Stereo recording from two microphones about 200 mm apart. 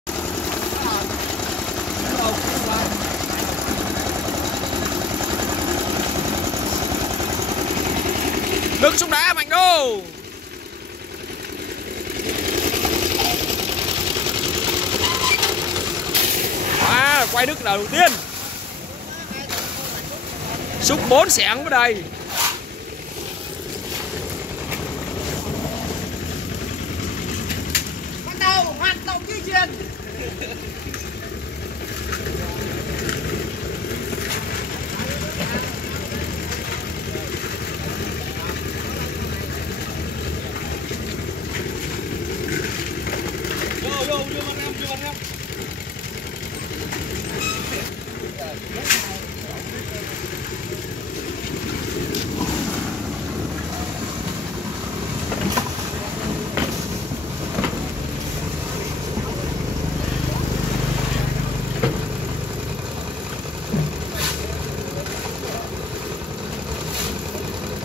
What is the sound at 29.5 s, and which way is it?
Boat, 50° left (ahead or behind).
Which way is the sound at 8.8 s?
5° left (ahead or behind).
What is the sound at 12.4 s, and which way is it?
Vehicle, 40° right (ahead or behind).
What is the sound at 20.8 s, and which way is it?
Speech, centre (ahead or behind).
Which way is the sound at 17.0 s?
Centre (ahead or behind).